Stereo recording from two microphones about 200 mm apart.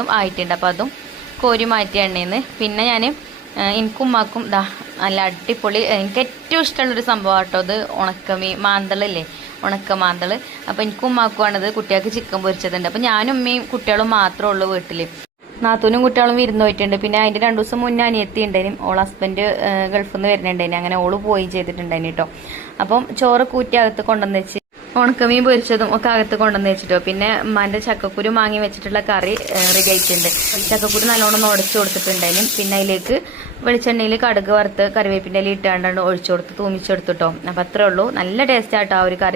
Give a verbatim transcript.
ആയിട്ടുണ്ട്. അപ്പോൾ അതും കോരി മാറ്റിയ എണ്ണയിൽ നിന്ന് പിന്നെ ഞാൻ എനിക്കും ഉമ്മാക്കും ഇതാ നല്ല അടിപൊളി എനിക്ക് ഏറ്റവും ഇഷ്ടമുള്ളൊരു സംഭവം കേട്ടോ അത് ഉണക്കമീ മാന്തളല്ലേ ഉണക്ക മാന്തൾ. അപ്പോൾ എനിക്കും ഉമ്മാക്കുവാണത്. കുട്ടികൾക്ക് ചിക്കൻ പൊരിച്ചതുണ്ട്. അപ്പോൾ ഞാനും ഉമ്മയും കുട്ടികളും മാത്രമേ ഉള്ളൂ വീട്ടിൽ. നാത്തൂനും കുട്ടികളും വിരുന്ന് പോയിട്ടുണ്ട്. പിന്നെ അതിൻ്റെ രണ്ടു ദിവസം മുന്നേ അനിയത്തി ഉണ്ടായിരുന്നു. ഓൾ ഹസ്ബൻഡ് ഗൾഫിൽ നിന്ന് വരുന്നുണ്ടായിരുന്നു. അങ്ങനെ ഓള് പോയി ചെയ്തിട്ടുണ്ടായിരുന്നു കേട്ടോ. അപ്പം ചോറ് കൂറ്റി അകത്ത് കൊണ്ടുവന്ന് വെച്ച് ഉണക്കമീൻ പൊരിച്ചതും ഒക്കെ അകത്ത് കൊണ്ടുവന്ന് വെച്ചിട്ടോ. പിന്നെ ഉമ്മാൻ്റെ ചക്കക്കുരു വാങ്ങി വെച്ചിട്ടുള്ള കറി റെഡി ആയിട്ടുണ്ട്. ചക്കക്കുരു നല്ലോണം ഉടച്ചു കൊടുത്തിട്ടുണ്ടായിരുന്നു. പിന്നെ അതിലേക്ക് വെളിച്ചെണ്ണയിൽ കടുക് വറുത്ത് കറിവേപ്പിൻ്റെ ഇല ഇട്ടാണ്ട് ഒഴിച്ചു കൊടുത്ത് തൂമിച്ചെടുത്തിട്ടോ. അപ്പം അത്രേ ഉള്ളൂ. നല്ല ടേസ്റ്റ് ആട്ടോ ആ ഒരു കറി.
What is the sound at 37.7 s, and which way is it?
Speech, 10° right (ahead or behind).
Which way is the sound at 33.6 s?
10° right (ahead or behind).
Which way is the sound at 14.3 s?
30° right (ahead or behind).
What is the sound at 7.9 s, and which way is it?
Speech, 25° right (ahead or behind).